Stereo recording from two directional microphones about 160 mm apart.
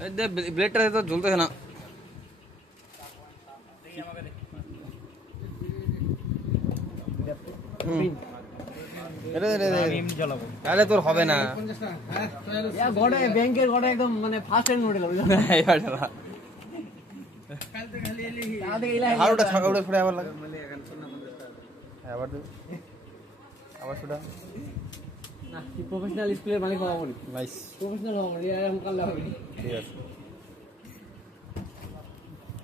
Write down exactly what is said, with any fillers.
ব্লেডটা তো ঝুলতেছে না। আরে তোর হবে না, ব্যাংকের ঘরে একদম মানে ফার্স্ট হ্যান্ড মডেল হবে। আর ওটা ছাড়া ওটা ছড়ে আবার লাগে আবার আবার ছড়া না। কি প্রফেশনাল স্কুলের মালিক হওয়া বলি, নাইস প্রফেশনাল হওয়া বলি, এরকম করলে হবে। ঠিক আছে।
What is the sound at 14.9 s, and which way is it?
Speech, 65° left (ahead or behind).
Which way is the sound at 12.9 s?
85° left.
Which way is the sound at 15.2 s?
15° left (ahead or behind).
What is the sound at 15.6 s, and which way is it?
A man's voice, 5° right (ahead or behind).